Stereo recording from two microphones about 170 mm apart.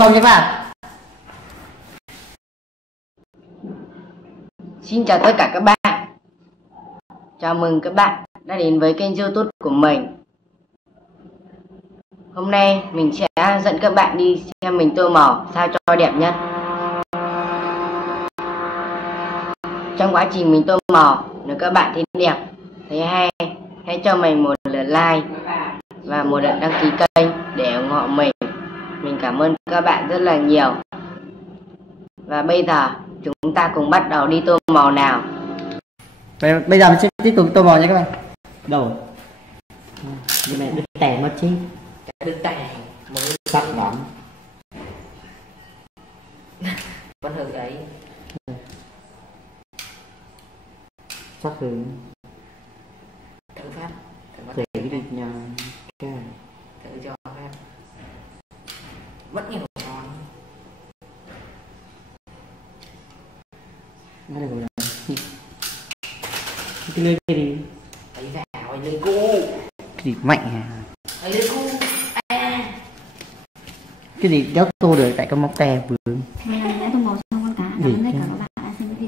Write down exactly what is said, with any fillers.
Không các bạn. Xin chào tất cả các bạn. Chào mừng các bạn đã đến với kênh YouTube của mình. Hôm nay mình sẽ dẫn các bạn đi xem mình tô màu sao cho đẹp nhất. Trong quá trình mình tô màu, nếu các bạn thấy đẹp, thấy hay, hãy cho mình một lượt like và một lượt đăng ký kênh để ủng hộ mình. Mình cảm ơn các bạn rất là nhiều. Và bây giờ chúng ta cùng bắt đầu đi tô màu nào. Bây giờ mình sẽ tiếp tục tô màu nha các bạn. Đầu nhưng mà đứt tẻ mất chứ. Đứt tẻ mới sắc lắm. Vẫn hơi ấy. Sắc hứng. Thử phát. Thử cái đi nhà cái. Thử cho phát. Vẫn nhiều con. Nó đây rồi. Cái lưới kia đi. Ấy vào lưới cu. Cái gì mạnh à? Ấy lưới cu. À. Cái gì đéo tô được tại con móc te vừa. Hôm nay đã tô màu xong con cá. Cảm ơn tất cả các bạn đã xem video.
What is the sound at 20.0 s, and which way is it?
A woman's voice, centre (ahead or behind).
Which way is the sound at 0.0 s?
25° right (ahead or behind).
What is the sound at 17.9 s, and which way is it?
Music, centre (ahead or behind).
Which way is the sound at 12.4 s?
Centre (ahead or behind).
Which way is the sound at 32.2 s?
Centre (ahead or behind).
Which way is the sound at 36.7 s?
20° right (ahead or behind).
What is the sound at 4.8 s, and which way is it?
A woman's voice, 5° left (ahead or behind).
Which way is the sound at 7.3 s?
5° left (ahead or behind).